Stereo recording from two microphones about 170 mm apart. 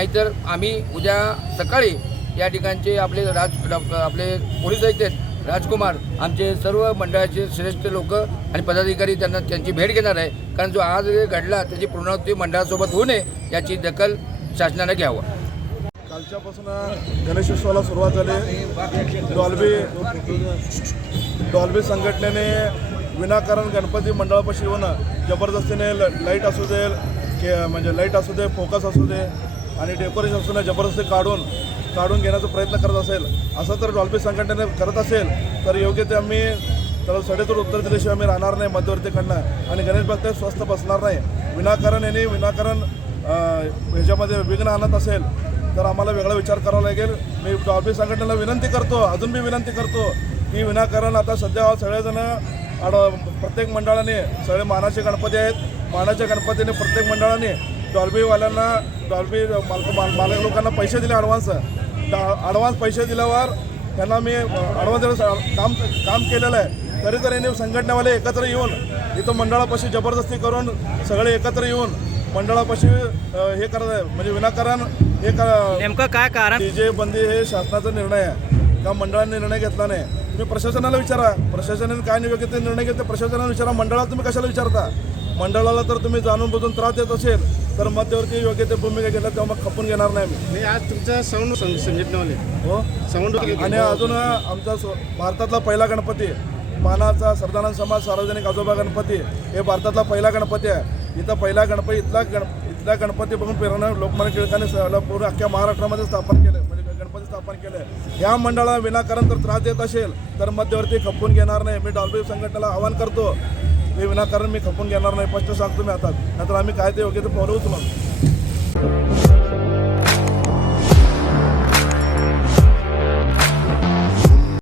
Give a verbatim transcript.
नाहीतर आम्ही उद्या सकाळी या ठिकाणचे आपले राज आपले पोलीस आयुक्त आहेत राजकुमार, आमचे सर्व मंडळाचे श्रेष्ठ लोक आणि पदाधिकारी त्यांना त्यांची भेट घेणार आहे. कारण जो आज घडला त्याची पुनरावृत्ती मंडळासोबत होऊ नये याची दखल शासनाने घ्यावं. कालच्यापासून गणेशोत्सवाला सुरुवात झाली. डॉल्बी डॉल्बी संघटनेने विनाकारण गणपती मंडळापाशी येऊन जबरदस्तीने लाईट असू दे के म्हणजे लाईट असू दे फोकस असू दे आणि डेकोरेशन असू दे जबरदस्ती काढून काढून घेण्याचा प्रयत्न करत असेल, असं जर डॉल्बी संघटनेने करत असेल तर योग्य ते आम्ही त्याला सडेतोड उत्तर दिल्याशिवाय आम्ही राहणार नाही मध्यवर्तीकडनं. आणि गणेश भक्त स्वस्थ बसणार नाही. विनाकारण यांनी विनाकारण ह्याच्यामध्ये विघ्न आणत असेल तर आम्हाला वेगळा विचार करावा लागेल. मी डॉल्बी संघटनेला विनंती करतो, अजून मी विनंती करतो की विनाकारण आता सध्या सगळेजण आड प्रत्येक मंडळाने सगळे मानाचे गणपती आहेत. मानाच्या गणपतीने प्रत्येक मंडळाने डॉल्बीवाल्यांना डॉल्बी माल मालक लोकांना पैसे दिले ॲडव्हान्स ॲडव्हान्स पैसे दिल्यावर त्यांना मी ॲडव्हान्स दिलं काम काम केलेलं आहे. तरी तर यांनी संघटनेवाले एकत्र येऊन इथं मंडळापाशी जबरदस्ती करून सगळे एकत्र येऊन मंडळापाशी हे करत आहे. म्हणजे विनाकारण हे कर नेमकं काय कारण डी जे बंदी हे शासनाचा निर्णय आहे का मंडळाने निर्णय घेतला नाही. तुम्ही प्रशासनाला विचारा, प्रशासनाने काय योग्य ते निर्णय घेतले प्रशासनाला विचारा. मंडळाला तुम्ही कशाला विचारता? मंडळाला तर तुम्ही जाणून बुजून त्रास देत असेल तर मध्यवर्ती योग्य ते भूमिका घेतल्या तेव्हा मग खपून घेणार नाही मी. आज तुमचा साऊंड संघटनावाले हो साऊंड आणि अजून आमचा भारतातला पहिला गणपती मानाचा सरदानंद समाज सार्वजनिक आजोबा गणपती हे भारतातला पहिला गणपती आहे. इथं पहिला गणपती इथला गण इथला गणपती बघून प्रेरणा लोकमान्य टिळकांनी पूर्ण अख्ख्या महाराष्ट्रामध्ये स्थापन केलं म्हणजे गणपती स्थापन केलं. ह्या मंडळाला विनाकारण तर त्रास देत असेल तर मध्यवर्ती खपून घेणार नाही. मी डॉल्बी संघटनेला आवाहन करतो मी विनाकारण मी खपून घेणार नाही. स्पष्ट सांगतो मी आता, नंतर आम्ही काय ते योग्य ते पावलं उचलू.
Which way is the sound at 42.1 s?
Centre (ahead or behind).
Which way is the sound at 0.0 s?
5° left (ahead or behind).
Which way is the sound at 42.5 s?
25° left (ahead or behind).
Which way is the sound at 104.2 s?
25° left (ahead or behind).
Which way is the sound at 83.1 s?
Centre (ahead or behind).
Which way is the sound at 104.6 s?
5° left (ahead or behind).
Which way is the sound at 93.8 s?
5° left (ahead or behind).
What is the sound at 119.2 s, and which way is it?
Music, centre (ahead or behind).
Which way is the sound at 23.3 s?
25° left (ahead or behind).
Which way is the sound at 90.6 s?
55° right (ahead or behind).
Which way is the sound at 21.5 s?
Centre (ahead or behind).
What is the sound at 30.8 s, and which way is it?
A man's voice, centre (ahead or behind).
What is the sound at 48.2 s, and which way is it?
Speech, centre (ahead or behind).